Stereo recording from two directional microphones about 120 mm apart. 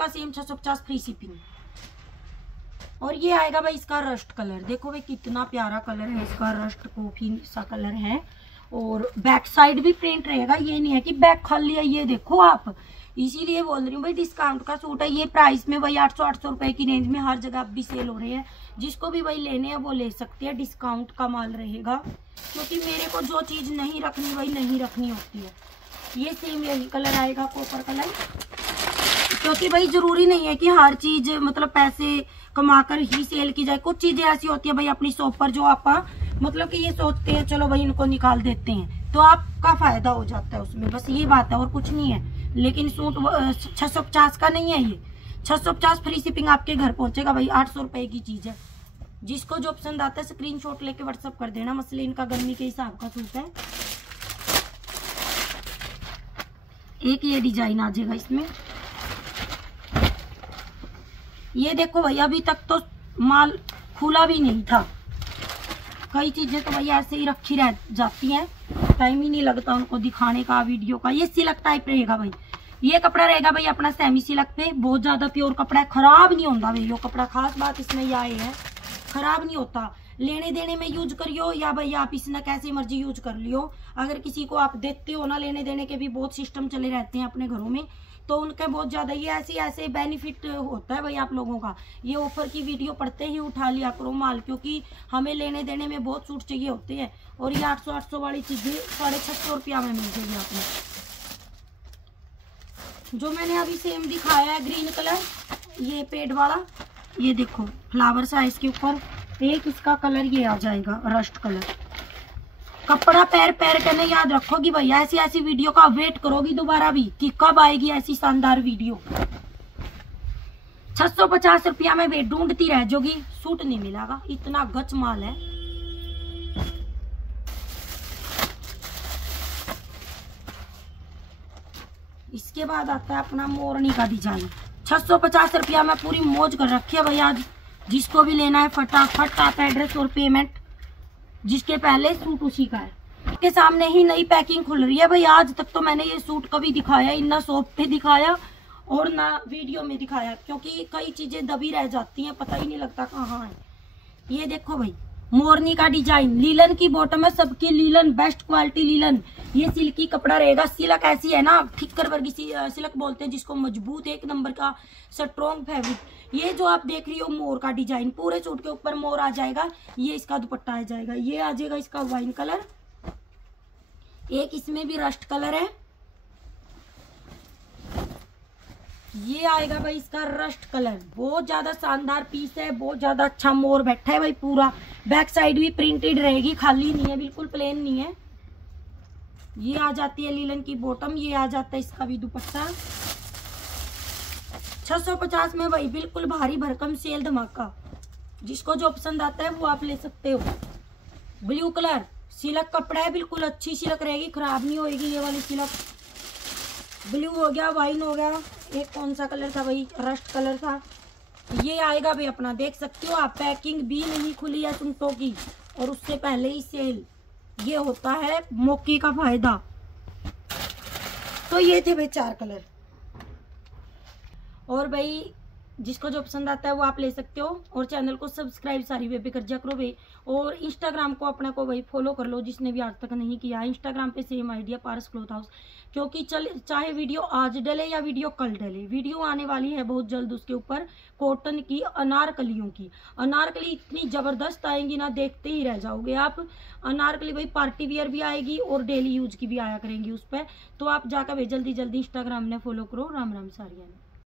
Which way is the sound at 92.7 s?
15° right (ahead or behind).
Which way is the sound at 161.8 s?
15° right (ahead or behind).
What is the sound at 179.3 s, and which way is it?
Speech, 15° right (ahead or behind).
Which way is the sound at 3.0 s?
20° right (ahead or behind).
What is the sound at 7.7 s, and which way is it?
A woman's voice, 40° right (ahead or behind).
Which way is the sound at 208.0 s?
25° right (ahead or behind).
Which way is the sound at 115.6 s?
15° right (ahead or behind).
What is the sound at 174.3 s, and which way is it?
Speech, 10° right (ahead or behind).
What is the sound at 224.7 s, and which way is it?
A woman's voice, 15° right (ahead or behind).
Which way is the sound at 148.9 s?
20° right (ahead or behind).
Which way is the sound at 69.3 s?
10° right (ahead or behind).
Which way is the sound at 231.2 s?
15° right (ahead or behind).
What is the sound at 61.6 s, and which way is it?
A woman's voice, 10° right (ahead or behind).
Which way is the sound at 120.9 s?
15° right (ahead or behind).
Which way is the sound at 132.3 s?
5° right (ahead or behind).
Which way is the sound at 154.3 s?
10° right (ahead or behind).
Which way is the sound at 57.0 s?
5° right (ahead or behind).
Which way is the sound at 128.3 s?
5° right (ahead or behind).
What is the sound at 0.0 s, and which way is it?
A woman's voice, 15° right (ahead or behind).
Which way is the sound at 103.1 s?
10° right (ahead or behind).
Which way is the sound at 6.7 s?
20° right (ahead or behind).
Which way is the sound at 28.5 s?
20° right (ahead or behind).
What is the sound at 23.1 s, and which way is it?
Speech, 15° right (ahead or behind).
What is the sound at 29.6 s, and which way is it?
Speech, 10° right (ahead or behind).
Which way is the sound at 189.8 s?
10° right (ahead or behind).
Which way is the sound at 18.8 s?
15° right (ahead or behind).